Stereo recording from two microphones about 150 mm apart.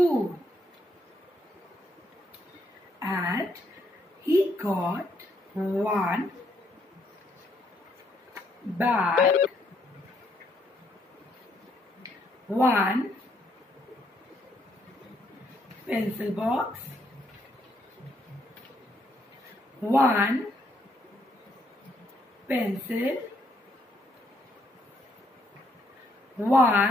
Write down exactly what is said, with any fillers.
food. And he got one bag, one pencil box, one pencil, one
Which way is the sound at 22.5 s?
10° right (ahead or behind).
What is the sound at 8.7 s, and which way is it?
Speech, 10° right (ahead or behind).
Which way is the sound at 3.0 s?
20° right (ahead or behind).